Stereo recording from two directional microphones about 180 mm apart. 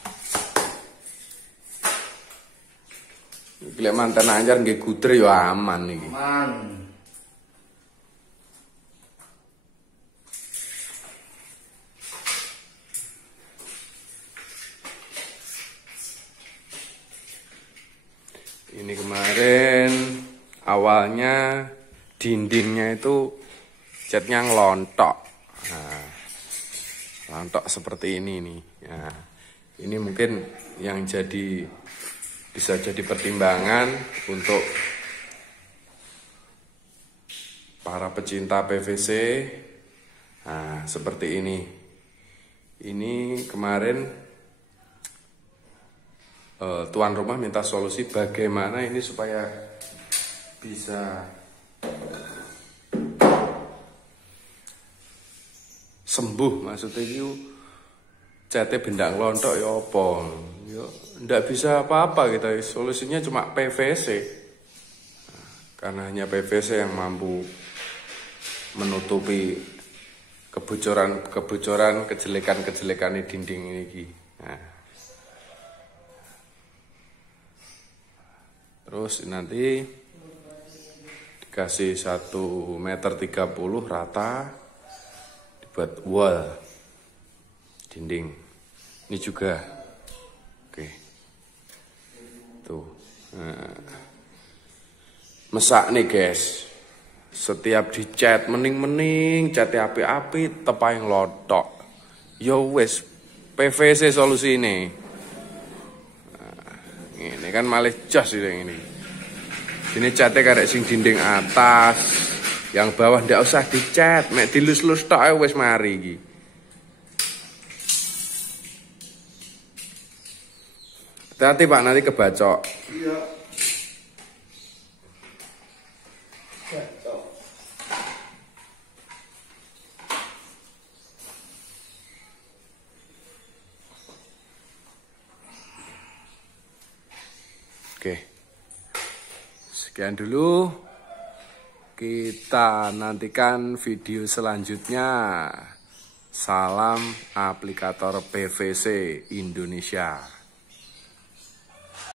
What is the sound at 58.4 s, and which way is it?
A man's voice, 5° right (ahead or behind).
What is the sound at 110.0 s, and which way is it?
Speech, 5° right (ahead or behind).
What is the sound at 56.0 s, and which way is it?
A man's voice, centre (ahead or behind).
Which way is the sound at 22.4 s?
5° left (ahead or behind).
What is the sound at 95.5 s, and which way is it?
Speech, centre (ahead or behind).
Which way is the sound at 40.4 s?
Centre (ahead or behind).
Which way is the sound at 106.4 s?
Centre (ahead or behind).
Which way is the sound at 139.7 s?
10° right (ahead or behind).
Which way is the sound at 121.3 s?
20° right (ahead or behind).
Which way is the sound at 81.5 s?
Centre (ahead or behind).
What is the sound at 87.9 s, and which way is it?
Speech, centre (ahead or behind).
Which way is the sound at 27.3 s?
Centre (ahead or behind).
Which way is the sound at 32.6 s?
5° right (ahead or behind).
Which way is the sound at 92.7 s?
Centre (ahead or behind).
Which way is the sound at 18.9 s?
10° right (ahead or behind).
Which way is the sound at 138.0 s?
5° right (ahead or behind).